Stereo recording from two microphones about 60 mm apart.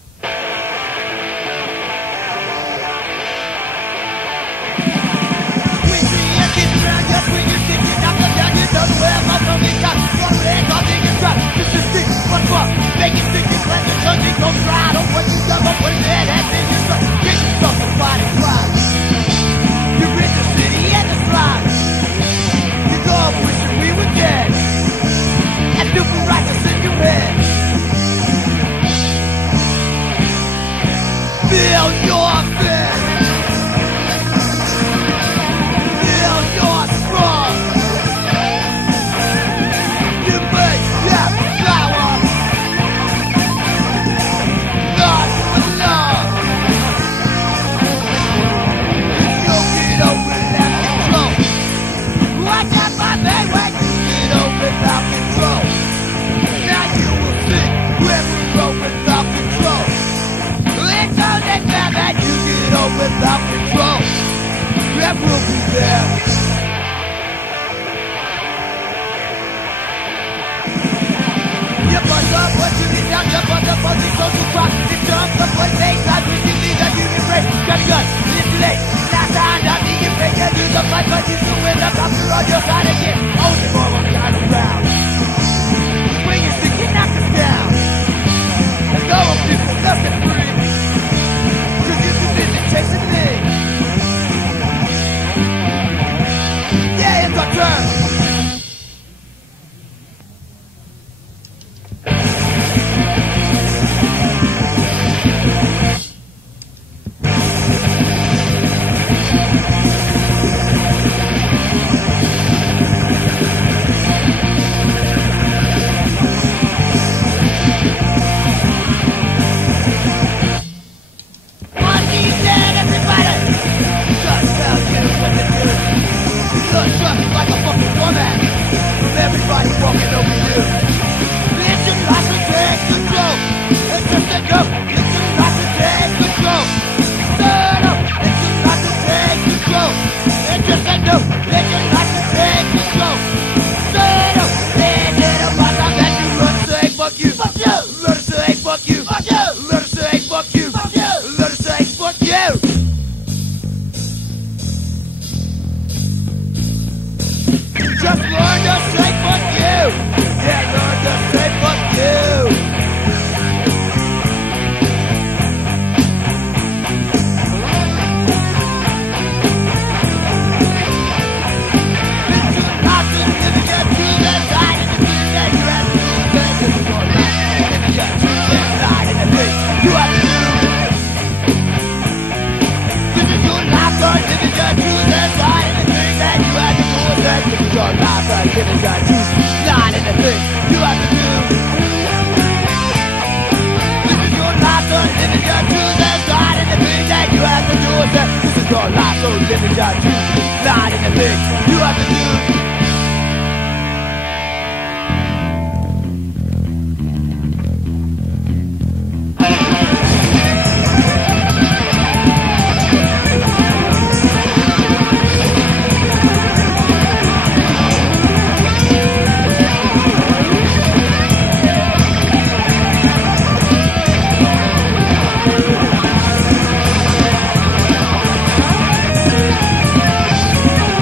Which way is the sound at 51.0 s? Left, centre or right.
Right.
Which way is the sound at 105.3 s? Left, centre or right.
Right.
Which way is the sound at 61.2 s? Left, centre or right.
Right.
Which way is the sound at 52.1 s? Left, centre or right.
Right.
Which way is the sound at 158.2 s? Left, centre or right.
Right.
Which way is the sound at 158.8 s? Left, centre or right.
Right.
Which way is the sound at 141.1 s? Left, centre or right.
Right.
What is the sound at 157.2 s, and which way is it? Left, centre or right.
Music, right.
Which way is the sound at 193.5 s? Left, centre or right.
Right.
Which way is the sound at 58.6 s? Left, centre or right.
Right.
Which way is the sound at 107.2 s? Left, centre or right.
Right.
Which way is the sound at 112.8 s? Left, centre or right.
Right.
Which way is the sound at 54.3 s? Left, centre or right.
Right.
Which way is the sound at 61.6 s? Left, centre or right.
Right.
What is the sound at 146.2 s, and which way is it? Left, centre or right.
Music, right.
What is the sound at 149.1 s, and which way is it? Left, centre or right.
Music, right.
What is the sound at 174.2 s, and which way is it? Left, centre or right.
Music, right.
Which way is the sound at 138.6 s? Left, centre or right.
Right.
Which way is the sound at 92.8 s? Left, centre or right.
Right.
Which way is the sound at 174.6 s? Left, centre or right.
Right.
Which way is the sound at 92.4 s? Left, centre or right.
Right.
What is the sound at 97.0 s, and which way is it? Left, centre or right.
Music, right.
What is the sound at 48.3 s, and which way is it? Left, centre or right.
Music, right.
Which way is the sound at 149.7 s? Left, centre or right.
Right.